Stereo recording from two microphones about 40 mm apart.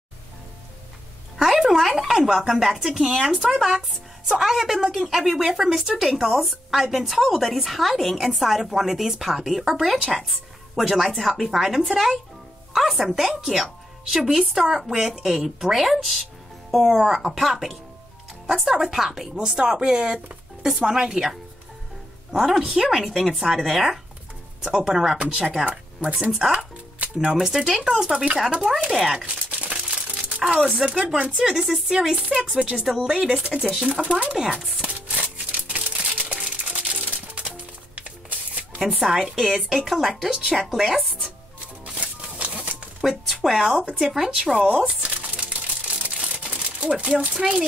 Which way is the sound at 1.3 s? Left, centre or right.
Centre.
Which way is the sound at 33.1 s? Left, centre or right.
Right.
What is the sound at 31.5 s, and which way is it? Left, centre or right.
Speech, centre.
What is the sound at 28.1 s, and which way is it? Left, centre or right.
Speech, right.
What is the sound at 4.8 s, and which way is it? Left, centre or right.
A woman's voice, centre.